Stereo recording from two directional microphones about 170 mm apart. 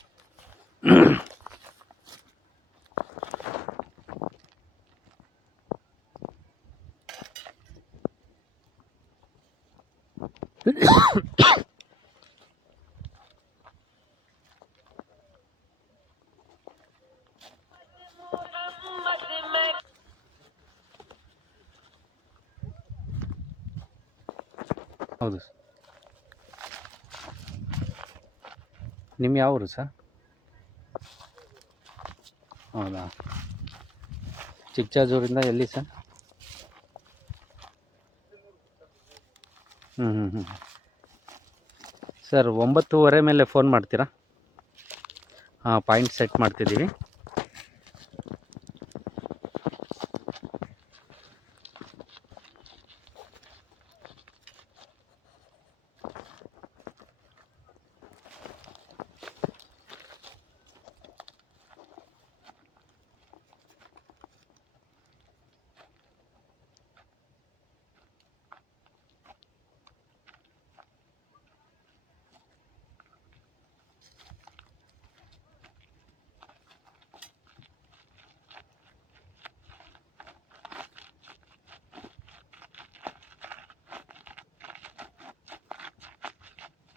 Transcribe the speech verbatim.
ಹೌದು ನಿಮ್ಮ ಯಾವ ಊರು ಸರ್? ಹೌದಾ, ಚಿಕ್ಕಜಾಜೂರಿಂದ ಎಲ್ಲಿ ಸರ್? ಹ್ಞೂ ಹ್ಞೂ ಹ್ಞೂ ಸರ್, ಒಂಬತ್ತುವರೆ ಮೇಲೆ ಫೋನ್ ಮಾಡ್ತೀರಾ? ಹಾಂ, ಪಾಯಿಂಟ್ ಸೆಟ್ ಮಾಡ್ತಿದ್ದೀವಿ.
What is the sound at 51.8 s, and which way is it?
Walk, 35° right (ahead or behind).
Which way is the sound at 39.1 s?
90° right.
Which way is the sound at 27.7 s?
10° right (ahead or behind).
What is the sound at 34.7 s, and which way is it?
Speech, 25° right (ahead or behind).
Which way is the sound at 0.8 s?
10° right (ahead or behind).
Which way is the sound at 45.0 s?
10° right (ahead or behind).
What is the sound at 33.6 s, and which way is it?
Horse, centre (ahead or behind).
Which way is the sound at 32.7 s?
15° right (ahead or behind).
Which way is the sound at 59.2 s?
Centre (ahead or behind).